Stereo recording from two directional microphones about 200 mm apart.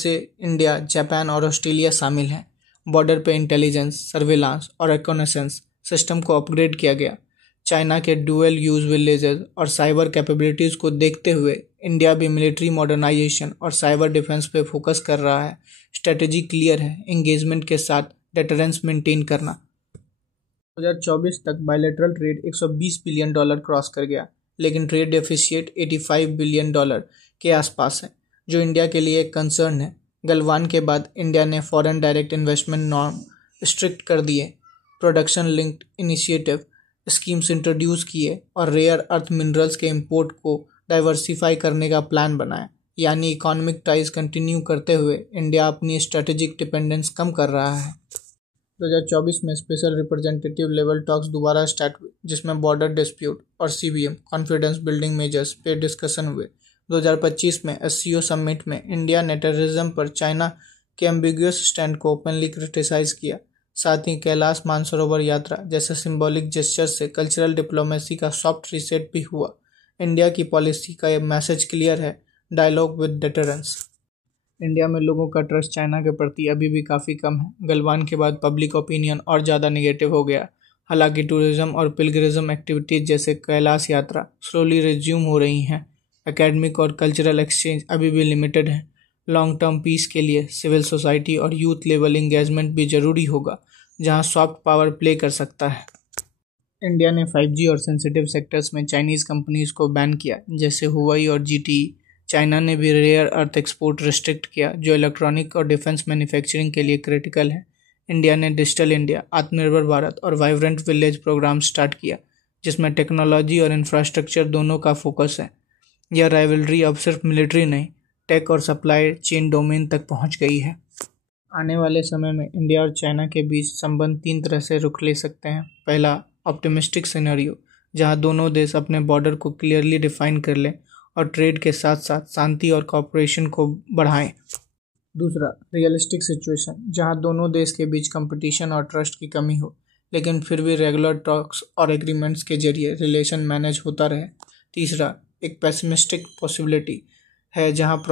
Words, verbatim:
से India, Japan और Australia शामिल हैं। बॉर्डर पे इंटेलिजेंस, सर्विलांस और रिकॉनेसेंस सिस्टम को अपग्रेड किया गया। चाइना के डुअल यूज विलेजेस और साइबर कैपेबिलिटीज़ को देखते हुए इंडिया भी मिलिट्री मॉडर्नाइजेशन और साइबर डिफेंस पे फोकस कर रहा है। स्ट्रेटेजी क्लियर है, एंगेजमेंट के साथ डेटरेंस मेंटेन करना। दो हज़ार चौबीस तक बायलैटरल ट्रेड एक सौ बीस बिलियन डॉलर क्रॉस कर गया, लेकिन ट्रेड डेफिसिट पचासी बिलियन डॉलर के आसपास है, जो इंडिया के लिए एक कंसर्न है। गलवान के बाद इंडिया ने foreign direct investment norm strict कर दिए, production linked initiative schemes introduce किए और रेयर अर्थ मिनरल्स के इंपोर्ट को डाइवर्सिफाई करने का प्लान बनाया। यानी इकोनॉमिक टाइज कंटिन्यू करते हुए इंडिया अपनी स्ट्रेटेजिक डिपेंडेंस कम कर रहा है। दो हज़ार चौबीस में स्पेशल रिप्रेजेंटेटिव लेवल टॉक्स दोबारा स्टार्ट हुए, जिसमें बॉर्डर डिस्प्यूट और सीबीएम कॉन्फिडेंस बिल्डिंग मेजर्स पे डिस्कशन हुए। दो हज़ार पच्चीस में एससीओ समिट में इंडिया ने टेररिज्म पर चाइना के एम्बिगुअस स्टैंड को ओपनली क्रिटिसाइज किया। साथ ही कैलाश मानसरोवर यात्रा जैसे सिंबॉलिक जेस्चर से कल्चरल डिप्लोमेसी का सॉफ्ट रीसेट भी हुआ। इंडिया की पॉलिसी का मैसेज क्लियर है, डायलॉग विद डेटरेंस। इंडिया में लोगों का ट्रस्ट चाइना के प्रति अभी भी काफ़ी कम है। गलवान के बाद पब्लिक ओपिनियन और ज़्यादा नेगेटिव हो गया। हालांकि टूरिज्म और पिलग्रिज्म एक्टिविटीज़ जैसे कैलाश यात्रा स्लोली रिज्यूम हो रही हैं। एकेडमिक और कल्चरल एक्सचेंज अभी भी लिमिटेड है। लॉन्ग टर्म पीस के लिए सिविल सोसाइटी और यूथ लेवल इंगेजमेंट भी ज़रूरी होगा, जहां सॉफ्ट पावर प्ले कर सकता है। इंडिया ने फाइव जी और सेंसिटिव सेक्टर्स में चाइनीज़ कंपनीज़ को बैन किया, जैसे हुआई और जीटीई। चाइना ने भी रेयर अर्थ एक्सपोर्ट रिस्ट्रिक्ट किया, जो इलेक्ट्रॉनिक और डिफेंस मैन्युफैक्चरिंग के लिए क्रिटिकल है। इंडिया ने डिजिटल इंडिया, आत्मनिर्भर भारत और वाइब्रेंट विलेज प्रोग्राम स्टार्ट किया, जिसमें टेक्नोलॉजी और इंफ्रास्ट्रक्चर दोनों का फोकस है। यह राइवलरी अब सिर्फ मिलिट्री नहीं, टेक और सप्लाई चेन डोमेन तक पहुंच गई है। आने वाले समय में इंडिया और चाइना के बीच संबंध तीन तरह से रुख ले सकते हैं। पहला, ऑप्टिमिस्टिक सिनेरियो, जहां दोनों देश अपने बॉर्डर को क्लियरली डिफाइन कर लें और ट्रेड के साथ साथ शांति और कॉपरेशन को बढ़ाएं। दूसरा, रियलिस्टिक सिचुएशन, जहां दोनों देश के बीच कंपटीशन और ट्रस्ट की कमी हो, लेकिन फिर भी रेगुलर टॉक्स और एग्रीमेंट्स के जरिए रिलेशन मैनेज होता रहे। तीसरा, एक पेसिमिस्टिक पॉसिबिलिटी है, जहां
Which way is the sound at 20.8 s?
30° left (ahead or behind).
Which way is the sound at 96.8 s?
35° left (ahead or behind).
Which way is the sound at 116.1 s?
45° left (ahead or behind).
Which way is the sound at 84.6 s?
35° left (ahead or behind).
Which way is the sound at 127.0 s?
35° left (ahead or behind).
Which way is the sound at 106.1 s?
40° left (ahead or behind).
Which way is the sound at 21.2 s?
30° left (ahead or behind).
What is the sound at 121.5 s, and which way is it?
Speech, 30° left (ahead or behind).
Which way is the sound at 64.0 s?
25° left (ahead or behind).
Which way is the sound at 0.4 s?
15° left (ahead or behind).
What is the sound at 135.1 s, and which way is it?
A man's voice, 25° left (ahead or behind).